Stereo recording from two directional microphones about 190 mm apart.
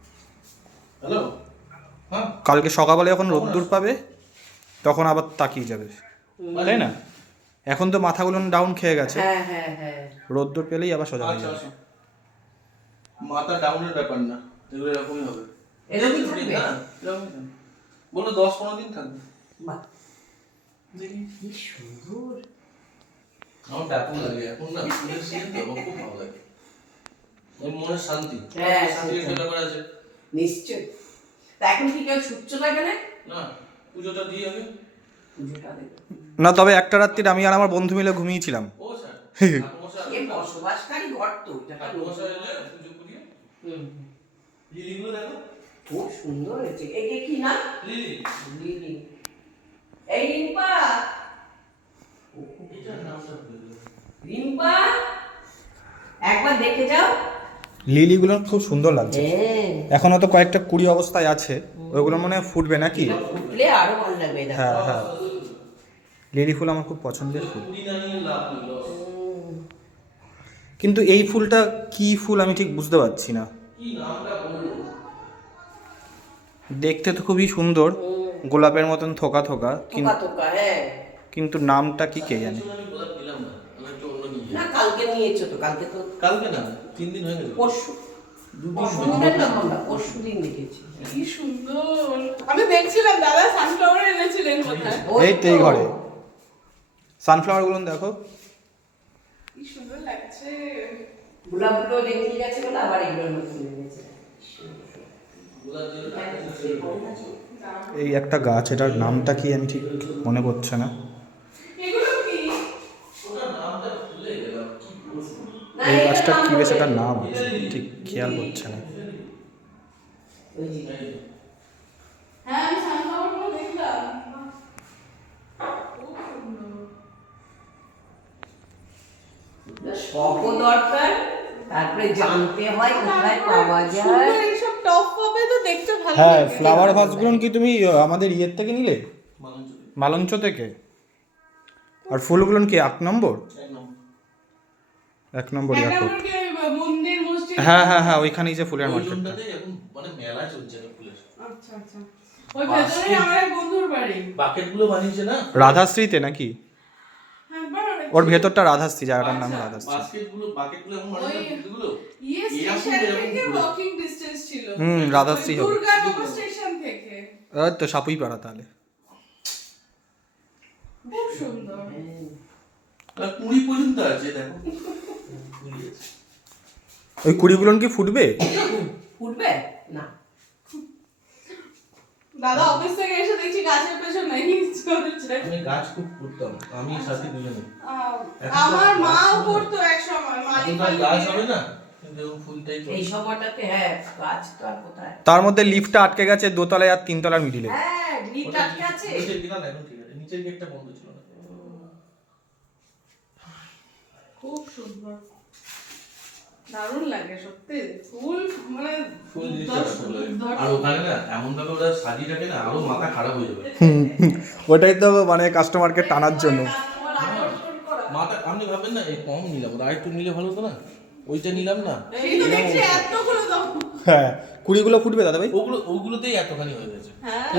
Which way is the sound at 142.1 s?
15° left (ahead or behind).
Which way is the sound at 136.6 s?
25° left (ahead or behind).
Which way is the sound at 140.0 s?
10° left (ahead or behind).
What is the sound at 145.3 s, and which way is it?
Speech, 10° left (ahead or behind).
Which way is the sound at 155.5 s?
5° left (ahead or behind).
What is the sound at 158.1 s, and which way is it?
A man's voice, 5° left (ahead or behind).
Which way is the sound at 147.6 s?
5° left (ahead or behind).